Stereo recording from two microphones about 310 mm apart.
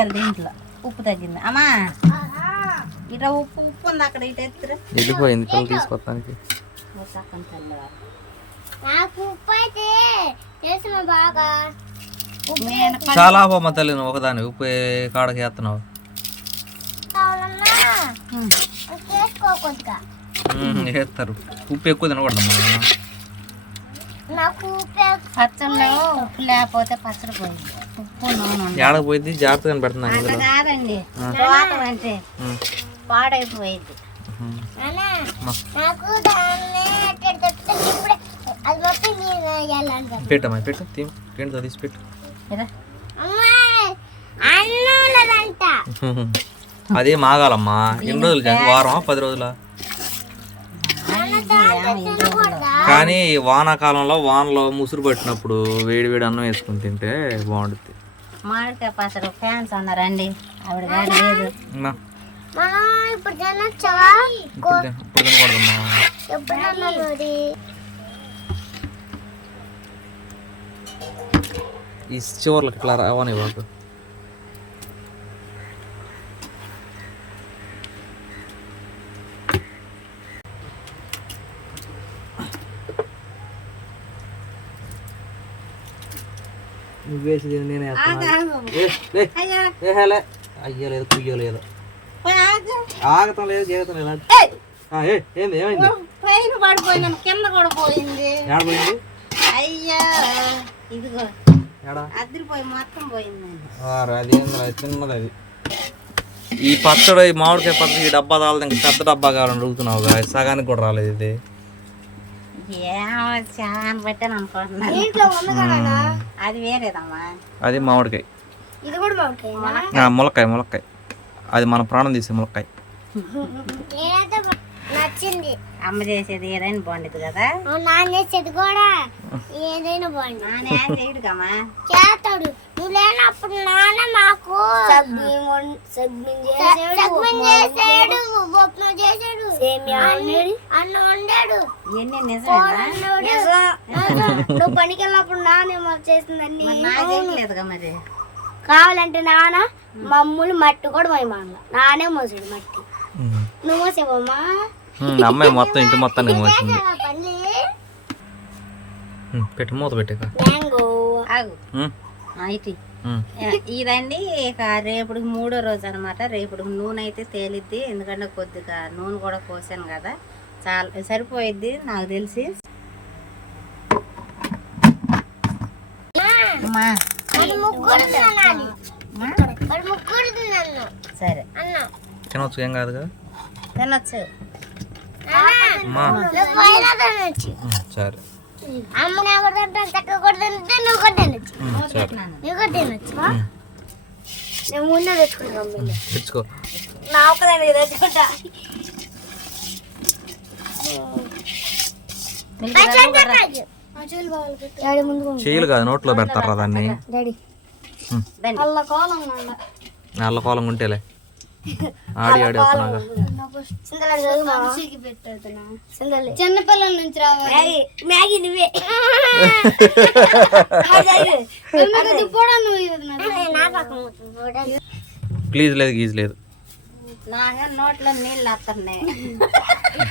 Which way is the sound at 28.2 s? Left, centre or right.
Centre.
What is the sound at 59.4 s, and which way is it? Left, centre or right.
Speech, centre.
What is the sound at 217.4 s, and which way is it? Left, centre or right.
Speech, right.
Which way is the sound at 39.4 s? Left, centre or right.
Centre.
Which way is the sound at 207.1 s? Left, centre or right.
Centre.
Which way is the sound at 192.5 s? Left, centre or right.
Centre.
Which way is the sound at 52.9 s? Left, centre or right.
Centre.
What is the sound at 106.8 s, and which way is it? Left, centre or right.
Speech, centre.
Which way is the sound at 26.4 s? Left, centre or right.
Centre.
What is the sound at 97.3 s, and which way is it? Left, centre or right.
Speech, centre.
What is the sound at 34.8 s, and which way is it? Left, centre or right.
A child's voice, centre.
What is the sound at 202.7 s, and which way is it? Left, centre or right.
Speech, right.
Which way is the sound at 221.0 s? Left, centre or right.
Right.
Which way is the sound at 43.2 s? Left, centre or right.
Left.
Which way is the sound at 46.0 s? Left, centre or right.
Centre.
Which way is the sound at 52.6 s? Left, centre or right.
Centre.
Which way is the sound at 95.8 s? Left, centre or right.
Centre.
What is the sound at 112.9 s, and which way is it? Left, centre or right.
Speech, centre.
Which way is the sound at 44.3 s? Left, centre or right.
Centre.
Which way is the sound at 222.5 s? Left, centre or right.
Left.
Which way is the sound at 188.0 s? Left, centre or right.
Centre.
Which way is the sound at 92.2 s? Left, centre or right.
Centre.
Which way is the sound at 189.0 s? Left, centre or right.
Centre.